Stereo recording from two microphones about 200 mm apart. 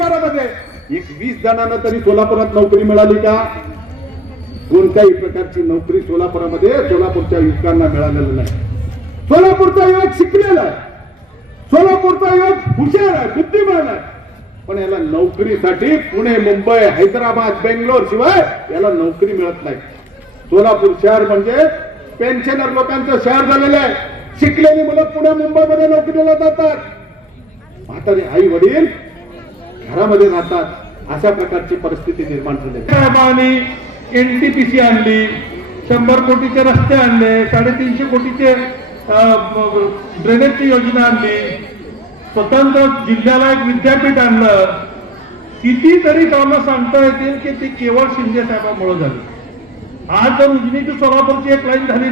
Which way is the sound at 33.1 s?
45° right (ahead or behind).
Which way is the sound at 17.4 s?
40° right (ahead or behind).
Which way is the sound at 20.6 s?
40° right (ahead or behind).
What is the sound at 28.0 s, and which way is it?
A man's voice, 40° right (ahead or behind).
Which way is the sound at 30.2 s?
20° right (ahead or behind).